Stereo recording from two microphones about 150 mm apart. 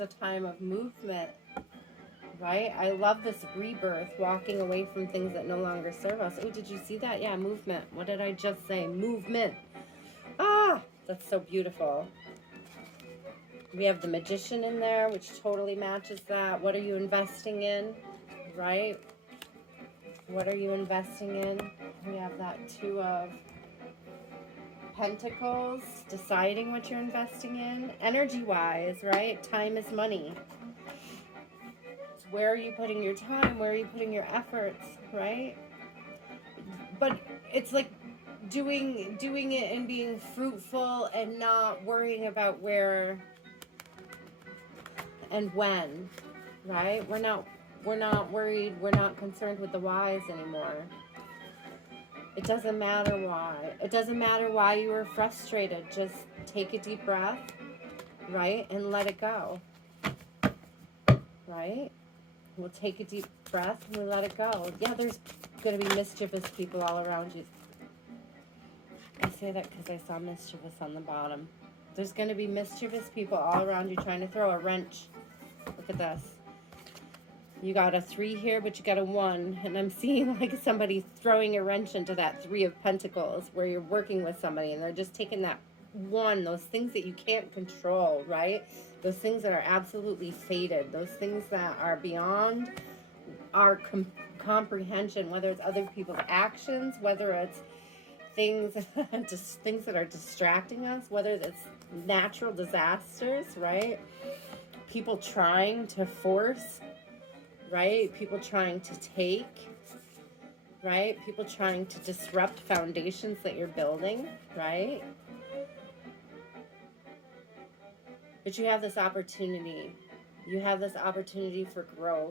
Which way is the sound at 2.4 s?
45° left (ahead or behind).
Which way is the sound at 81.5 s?
45° left (ahead or behind).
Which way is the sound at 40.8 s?
45° left (ahead or behind).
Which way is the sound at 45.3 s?
40° left (ahead or behind).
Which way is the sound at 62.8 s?
40° left (ahead or behind).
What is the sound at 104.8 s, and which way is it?
Speech, 50° left (ahead or behind).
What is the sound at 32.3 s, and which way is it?
A woman's voice, 45° left (ahead or behind).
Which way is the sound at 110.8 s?
50° left (ahead or behind).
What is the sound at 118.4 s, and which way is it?
Speech, 45° left (ahead or behind).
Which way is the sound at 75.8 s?
45° left (ahead or behind).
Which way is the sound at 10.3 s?
45° left (ahead or behind).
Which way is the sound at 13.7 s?
40° left (ahead or behind).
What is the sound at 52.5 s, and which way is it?
Speech, 45° left (ahead or behind).